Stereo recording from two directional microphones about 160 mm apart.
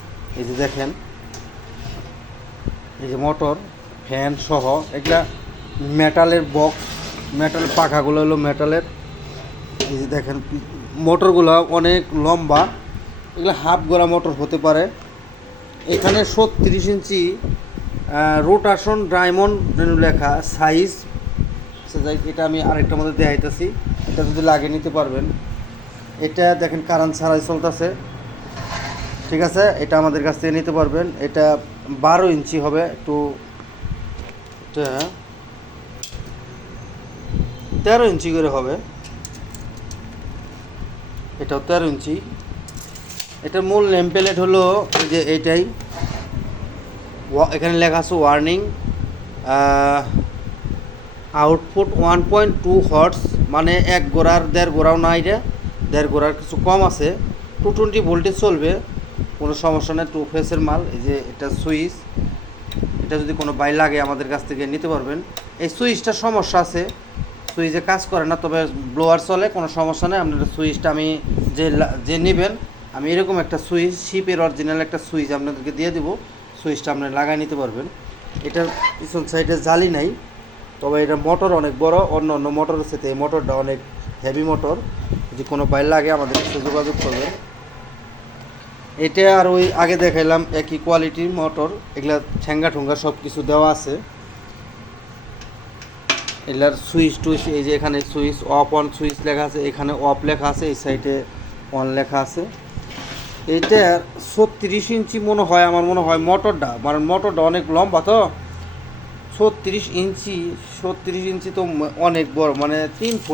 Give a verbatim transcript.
এই যে দেখেন, এই যে মোটর, ফ্যান সহ এগুলা মেটালের বক্স, মেটাল পাখাগুলো হলো মেটালের। এই যে দেখেন মোটরগুলো অনেক লম্বা, এগুলো হাফ গোড়া মোটর হতে পারে। এখানে ছত্রিশ ইঞ্চি রোটাশন ডায়মন্ড লেখা সাইজ, এটা আমি আরেকটার মধ্যে দেখাইতেছি, এটা যদি লাগিয়ে নিতে পারবেন। এটা দেখেন কারেন্ট ছাড়াই চলতেছে, ঠিক আছে, এটা আমাদের কাছ থেকে নিতে পারবেন। এটা বারো ইঞ্চি হবে, একটু এটা তেরো ইঞ্চি করে হবে, এটাও তেরো ইঞ্চি। এটার মূল নেম প্লেট হলো যে এইটাই, এখানে লেখা আছে warning output one point two হর্টস, মানে এক গোড়ার দেড় গোড়াও না, এটা দেড় গোড়ার কিছু কম আছে। টু টোয়েন্টি ভোল্টেজ চলবে, কোনো সমস্যা নেই, টু ফেসের মাল। এই যে এটা সুইচ, এটা যদি কোনো বাই লাগে আমাদের কাছ থেকে নিতে পারবেন। এই সুইচটা সমস্যা আছে, সুইচে কাজ করে না, তবে ব্লোয়ার চলে, কোনো সমস্যা নেই। আপনার সুইচটা আমি যে যে নেবেন, আমি এরকম একটা সুইচ, শিপের অরিজিনাল একটা সুইচ আপনাদেরকে দিয়ে দেবো, সুইচটা আপনারা লাগাই নিতে পারবেন। এটার পিছন সাইডে জালি নাই, তবে এটা মোটর অনেক বড়, অন্য অন্য মোটরের সাথে এই মোটরটা অনেক হেভি মোটর। যদি কোনো বাইর লাগে আমাদের সাথে যোগাযোগ করবেন। এটা আর ওই আগে দেখাইলাম একই কোয়ালিটির মোটর, এগুলা ঠ্যাঙ্গা ঠুঙ্গা সব কিছু দেওয়া আছে। এগুলার সুইচ টুইচ, এই যে এখানে সুইচ অফ অন সুইচ লেখা আছে, এখানে অফ লেখা আছে, এই সাইডে অন লেখা আছে। এইটার ছত্রিশ ইঞ্চি মনে হয়, আমার মনে হয় মোটরটা, মানে মোটরটা অনেক লম্বা, তো ছত্রিশ ইঞ্চি ছত্রিশ ইঞ্চি তো অনেক বড়, মানে তিন ফুট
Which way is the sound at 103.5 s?
20° left (ahead or behind).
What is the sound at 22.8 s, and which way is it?
Speech, 15° left (ahead or behind).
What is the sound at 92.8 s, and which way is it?
Speech, 25° left (ahead or behind).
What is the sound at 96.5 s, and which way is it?
Speech, 25° left (ahead or behind).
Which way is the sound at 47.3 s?
Centre (ahead or behind).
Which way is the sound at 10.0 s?
15° left (ahead or behind).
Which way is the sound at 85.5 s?
5° right (ahead or behind).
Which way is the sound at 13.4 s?
35° left (ahead or behind).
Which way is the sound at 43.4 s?
10° right (ahead or behind).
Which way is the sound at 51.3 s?
5° left (ahead or behind).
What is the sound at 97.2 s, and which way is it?
Speech, 5° right (ahead or behind).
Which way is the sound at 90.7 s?
5° right (ahead or behind).